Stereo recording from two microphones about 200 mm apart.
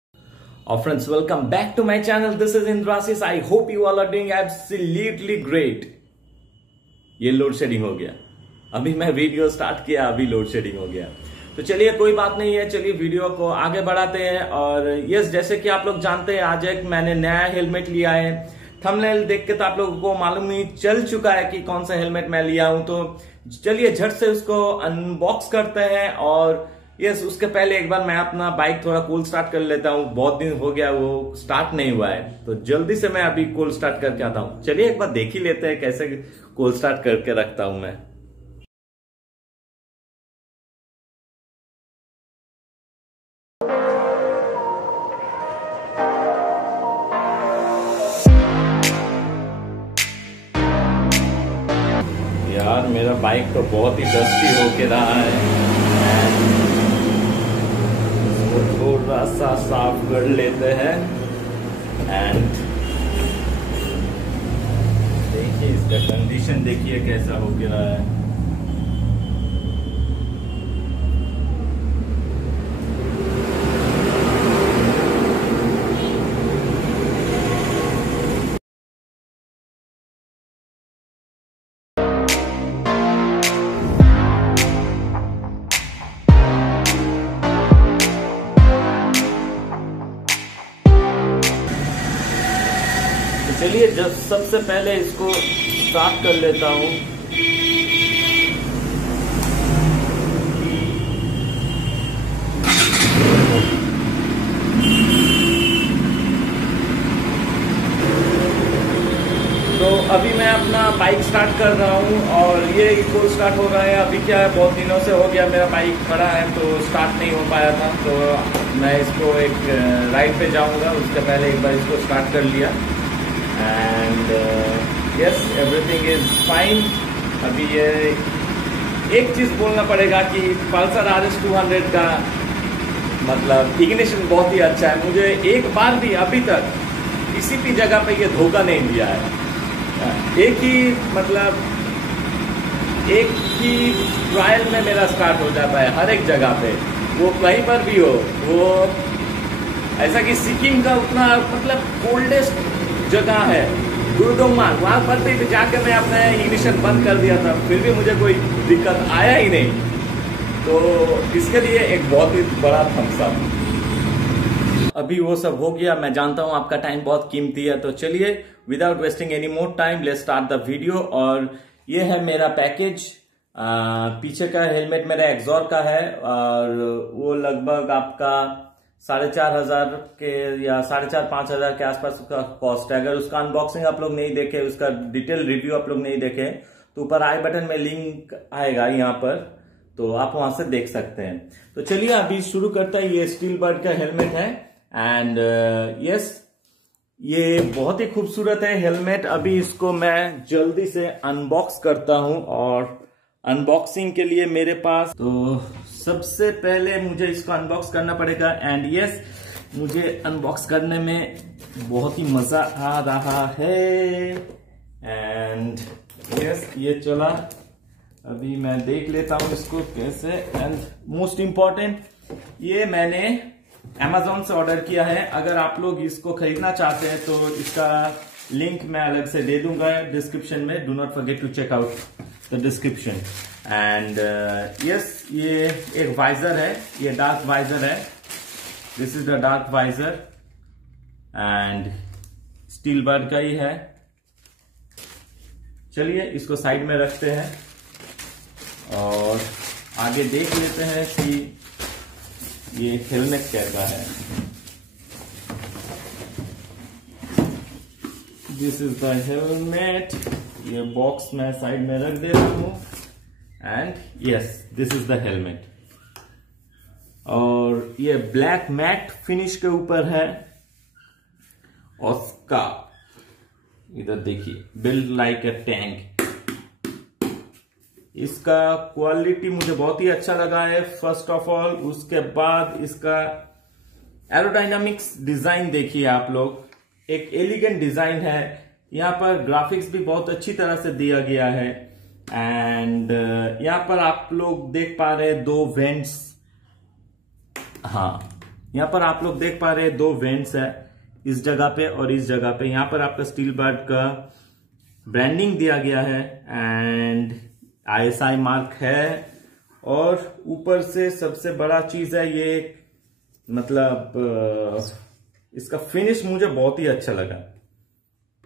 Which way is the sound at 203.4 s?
40° right (ahead or behind).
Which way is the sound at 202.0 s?
25° left (ahead or behind).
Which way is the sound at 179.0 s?
15° left (ahead or behind).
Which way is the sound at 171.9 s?
20° left (ahead or behind).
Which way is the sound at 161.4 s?
Centre (ahead or behind).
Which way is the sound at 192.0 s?
30° left (ahead or behind).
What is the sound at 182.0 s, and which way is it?
A man's voice, 10° left (ahead or behind).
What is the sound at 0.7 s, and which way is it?
A man's voice, centre (ahead or behind).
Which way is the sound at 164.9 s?
Centre (ahead or behind).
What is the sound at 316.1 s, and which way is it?
Speech, 15° left (ahead or behind).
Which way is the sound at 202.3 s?
15° left (ahead or behind).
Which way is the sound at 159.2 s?
Centre (ahead or behind).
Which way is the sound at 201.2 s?
20° left (ahead or behind).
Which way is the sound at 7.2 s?
5° right (ahead or behind).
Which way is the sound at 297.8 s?
20° left (ahead or behind).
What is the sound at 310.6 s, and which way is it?
Speech, 15° left (ahead or behind).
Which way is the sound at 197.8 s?
Centre (ahead or behind).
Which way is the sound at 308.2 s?
20° left (ahead or behind).